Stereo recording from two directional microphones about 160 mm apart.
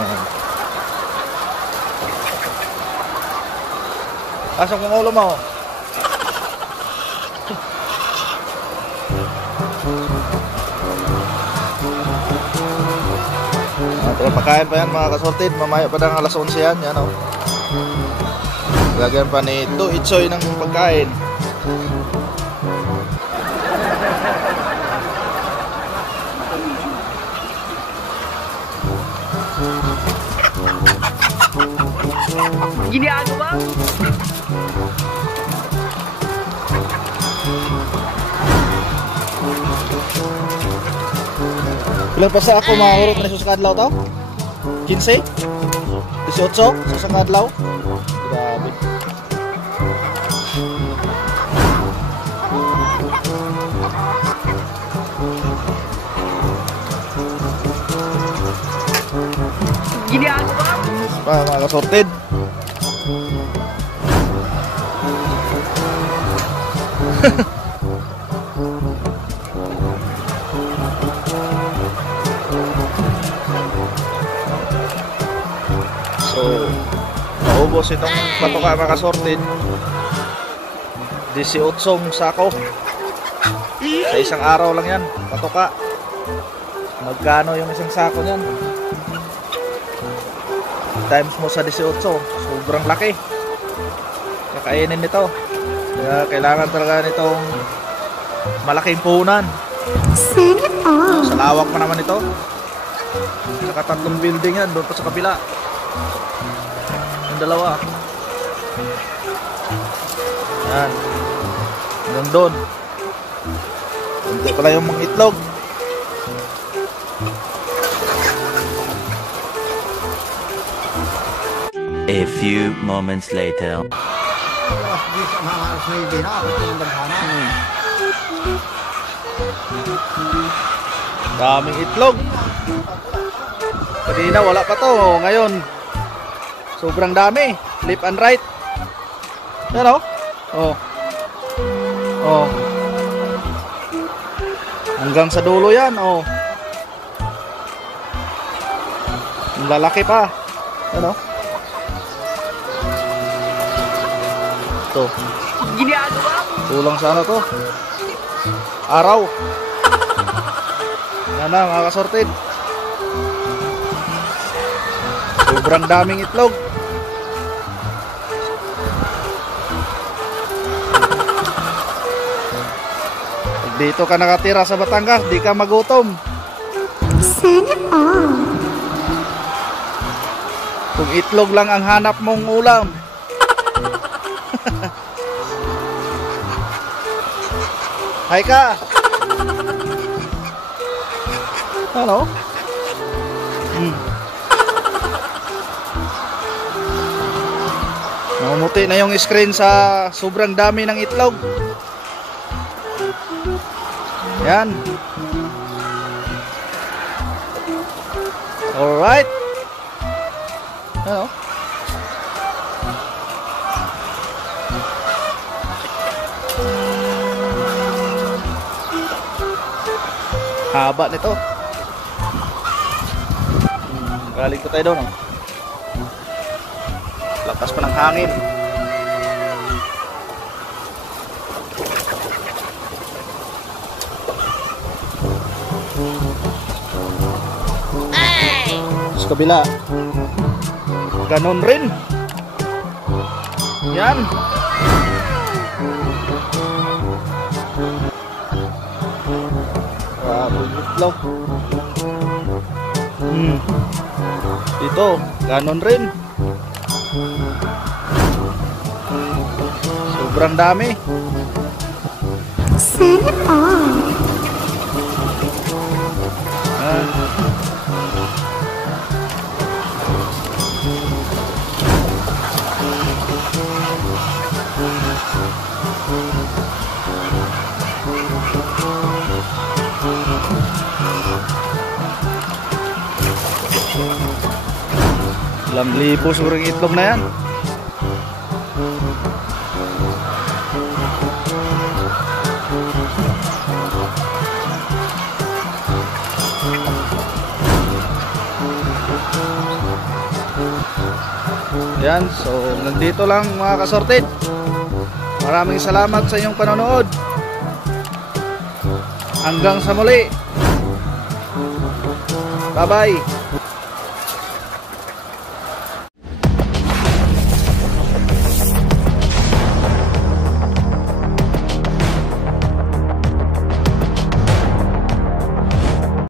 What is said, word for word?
Pasok mo ulo mo. At pagkain pa yan mga kasorted. Mamaya pa ng alas onse yan. Yan o. Lagyan pa ni To Itsoy ng pagkain. Ginagawa? Ilang pasa ako mahurot na sa kadlaw tao? fifteen? eighteen? Sa kadlaw? Grabe. Ginagawa? Pa mga kasorted. So, naubos itong patuka mga kasorted. eighteen sako. Sa isang araw lang yan, patuka. Magkano yung isang sako niyan? Times mo sa eighteen, sobrang laki. Kakainin nito. Kaya kailangan talaga nitong malaking puhunan. Sa lawak pa naman ito. Saka tatlong building yan, doon pa sa kabila. Yung dalawa. Yan. Hanggang doon. Hindi pala yung mga itlog. A few moments later. Daming itlog. Kanina wala pa to. Ngayon sobrang dami. Left and right. Yan o. Oh. Oh. Hanggang sa dulo yan. Oh. Ang lalaki pa. Yan o. Ito. Tulang sana to. Araw. Yan na mga kasorted. Sobrang daming itlog. Pag dito ka nakatira sa Batangas, di ka magutom. Sana all. Kung itlog lang ang hanap mong ulam. Hi ka. Hello. Hmm. Namumuti na yung screen sa sobrang dami ng itlog. Yan. Alright. Hello. Haba nito. Galing ko tayo doon. Lakas pa ng hangin. Sa kabila. Ganon rin. Yan. Itlog. Hmm. Dito, ganon rin. Sobrang dami. Sana all. Ah. Ilang libo siguro yung itlog na yan. Yan, so nandito lang mga kasorted. Maraming salamat sa inyong panonood. Hanggang sa muli. Bye bye.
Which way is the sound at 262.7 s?
Centre (ahead or behind).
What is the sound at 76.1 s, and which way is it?
Music, centre (ahead or behind).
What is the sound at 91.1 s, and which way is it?
Speech, 15° left (ahead or behind).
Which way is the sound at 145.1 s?
Centre (ahead or behind).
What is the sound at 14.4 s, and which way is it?
Speech, 15° left (ahead or behind).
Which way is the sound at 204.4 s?
Centre (ahead or behind).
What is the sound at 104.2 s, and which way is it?
Speech, 15° left (ahead or behind).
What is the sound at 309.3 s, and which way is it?
Speech, centre (ahead or behind).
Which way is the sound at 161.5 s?
Centre (ahead or behind).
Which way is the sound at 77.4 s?
Centre (ahead or behind).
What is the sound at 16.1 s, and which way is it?
Speech, centre (ahead or behind).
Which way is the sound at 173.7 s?
5° left (ahead or behind).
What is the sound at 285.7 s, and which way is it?
Speech, 10° left (ahead or behind).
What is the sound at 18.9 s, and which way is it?
Speech, 5° right (ahead or behind).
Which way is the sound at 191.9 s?
10° left (ahead or behind).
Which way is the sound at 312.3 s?
5° right (ahead or behind).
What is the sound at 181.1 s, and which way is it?
Speech, 5° left (ahead or behind).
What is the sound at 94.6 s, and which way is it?
Speech, 5° left (ahead or behind).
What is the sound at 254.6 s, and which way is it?
Speech, 5° right (ahead or behind).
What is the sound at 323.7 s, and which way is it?
Music, centre (ahead or behind).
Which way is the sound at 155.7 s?
Centre (ahead or behind).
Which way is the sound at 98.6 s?
10° left (ahead or behind).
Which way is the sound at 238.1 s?
Centre (ahead or behind).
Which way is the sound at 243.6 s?
Centre (ahead or behind).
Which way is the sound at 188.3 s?
5° right (ahead or behind).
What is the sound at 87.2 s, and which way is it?
Speech, 10° left (ahead or behind).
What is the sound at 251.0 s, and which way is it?
Speech, 35° left (ahead or behind).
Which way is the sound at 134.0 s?
Centre (ahead or behind).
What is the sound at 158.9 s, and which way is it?
Speech, centre (ahead or behind).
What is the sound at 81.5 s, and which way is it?
Speech, 5° left (ahead or behind).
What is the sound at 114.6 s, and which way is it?
Speech, 15° left (ahead or behind).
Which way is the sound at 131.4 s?
Centre (ahead or behind).